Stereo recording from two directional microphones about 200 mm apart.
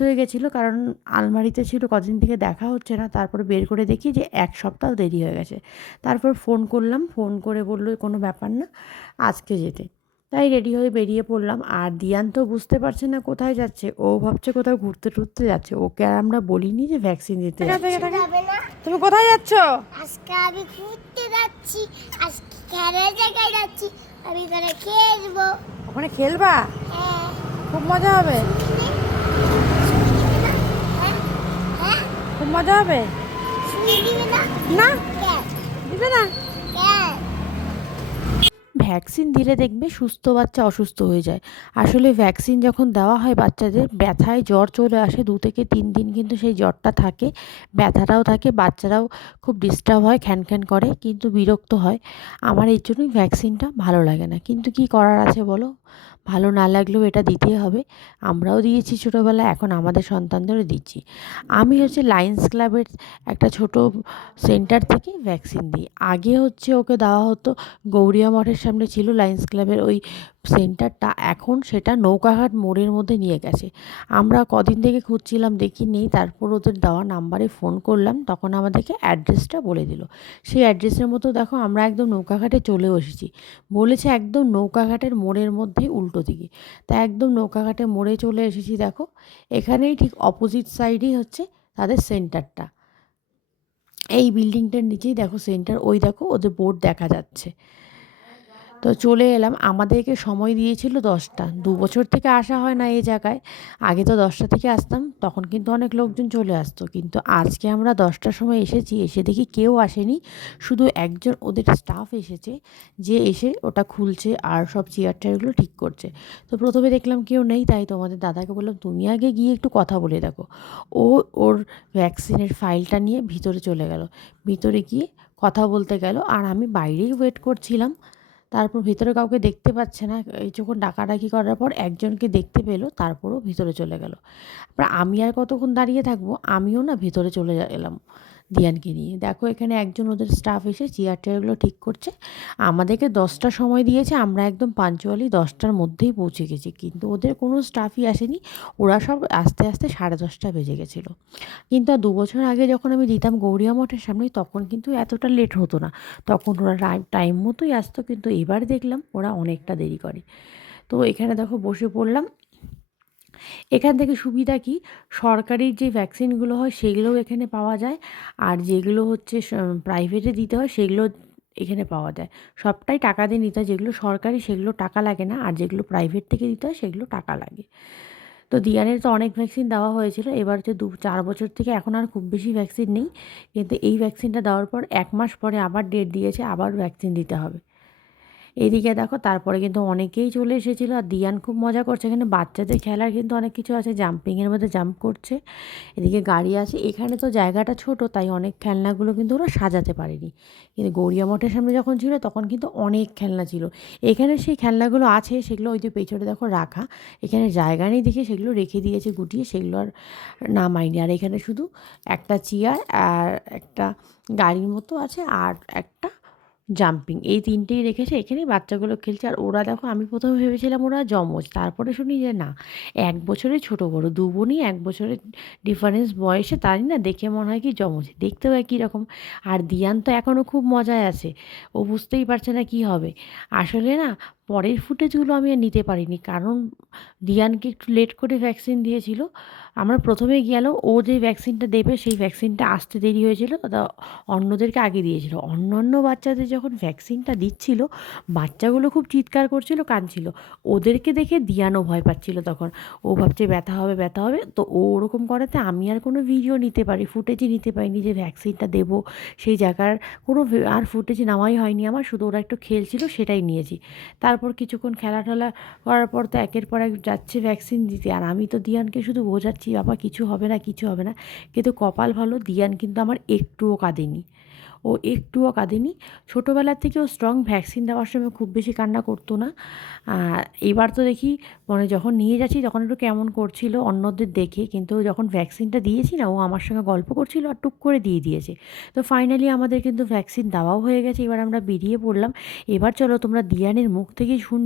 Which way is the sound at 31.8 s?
20° right (ahead or behind).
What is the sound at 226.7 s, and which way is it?
Speech, 25° left (ahead or behind).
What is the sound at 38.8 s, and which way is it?
A woman's voice, 50° left (ahead or behind).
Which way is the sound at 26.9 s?
25° right (ahead or behind).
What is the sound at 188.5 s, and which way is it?
Speech, 20° left (ahead or behind).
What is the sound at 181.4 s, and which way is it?
Speech, 25° left (ahead or behind).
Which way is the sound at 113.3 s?
40° left (ahead or behind).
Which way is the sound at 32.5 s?
10° right (ahead or behind).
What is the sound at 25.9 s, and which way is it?
Speech, 15° right (ahead or behind).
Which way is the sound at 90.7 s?
40° left (ahead or behind).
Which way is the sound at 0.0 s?
25° left (ahead or behind).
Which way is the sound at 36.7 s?
20° right (ahead or behind).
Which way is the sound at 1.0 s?
35° left (ahead or behind).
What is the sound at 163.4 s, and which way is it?
Speech, 30° left (ahead or behind).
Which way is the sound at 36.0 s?
10° right (ahead or behind).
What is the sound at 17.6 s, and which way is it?
Speech, 10° right (ahead or behind).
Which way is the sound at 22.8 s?
20° right (ahead or behind).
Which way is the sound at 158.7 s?
25° left (ahead or behind).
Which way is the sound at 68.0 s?
40° left (ahead or behind).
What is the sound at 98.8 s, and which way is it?
Speech, 35° left (ahead or behind).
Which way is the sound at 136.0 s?
40° left (ahead or behind).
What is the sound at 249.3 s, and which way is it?
Speech, 30° left (ahead or behind).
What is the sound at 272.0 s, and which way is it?
Speech, 30° left (ahead or behind).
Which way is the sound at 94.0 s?
40° left (ahead or behind).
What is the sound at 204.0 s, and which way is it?
A woman's voice, 30° left (ahead or behind).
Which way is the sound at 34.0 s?
25° right (ahead or behind).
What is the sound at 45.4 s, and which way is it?
Speech, 45° left (ahead or behind).